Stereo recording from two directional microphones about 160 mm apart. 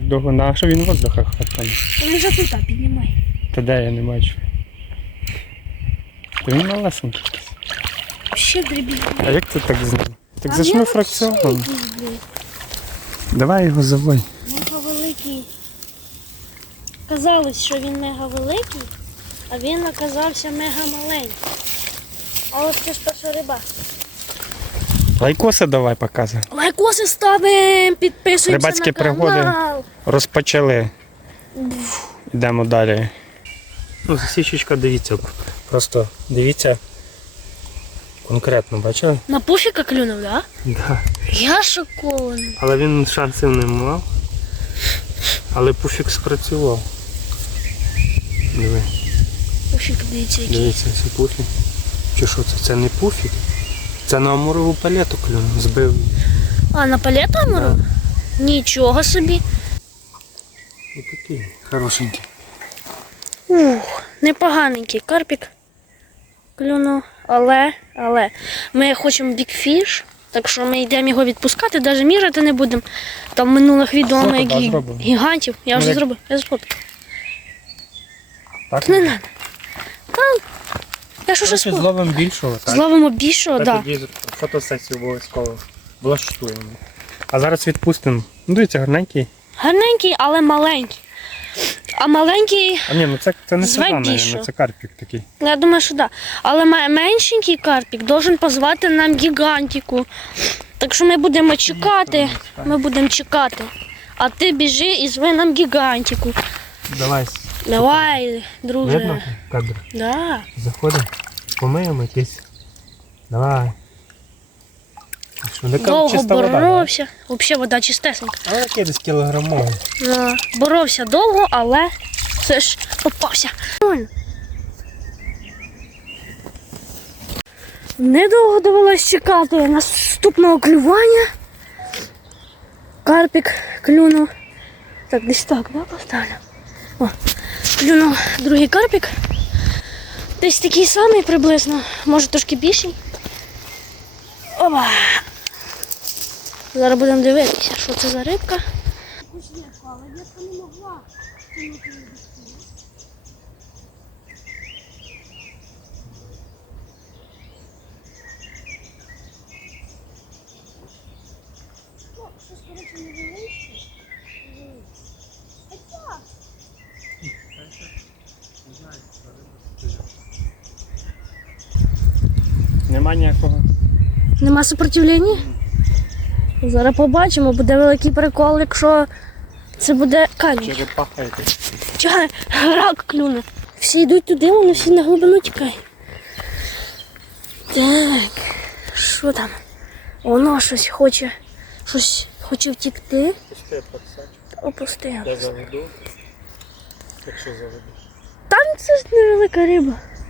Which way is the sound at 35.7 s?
30° right (ahead or behind).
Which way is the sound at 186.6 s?
25° right (ahead or behind).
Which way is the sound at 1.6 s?
90° left.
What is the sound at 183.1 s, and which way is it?
Speech, 25° left (ahead or behind).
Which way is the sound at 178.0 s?
20° right (ahead or behind).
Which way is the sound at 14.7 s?
55° left (ahead or behind).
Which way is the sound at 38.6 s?
30° right (ahead or behind).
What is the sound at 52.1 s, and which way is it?
Speech, 20° right (ahead or behind).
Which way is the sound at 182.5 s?
10° left (ahead or behind).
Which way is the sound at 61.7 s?
35° left (ahead or behind).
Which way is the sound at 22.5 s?
30° left (ahead or behind).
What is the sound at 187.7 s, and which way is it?
Speech, 30° right (ahead or behind).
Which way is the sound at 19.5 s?
45° left (ahead or behind).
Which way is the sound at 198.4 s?
10° right (ahead or behind).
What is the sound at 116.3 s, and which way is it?
Speech, centre (ahead or behind).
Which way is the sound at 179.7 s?
30° right (ahead or behind).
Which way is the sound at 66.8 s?
Centre (ahead or behind).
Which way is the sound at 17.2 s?
50° left (ahead or behind).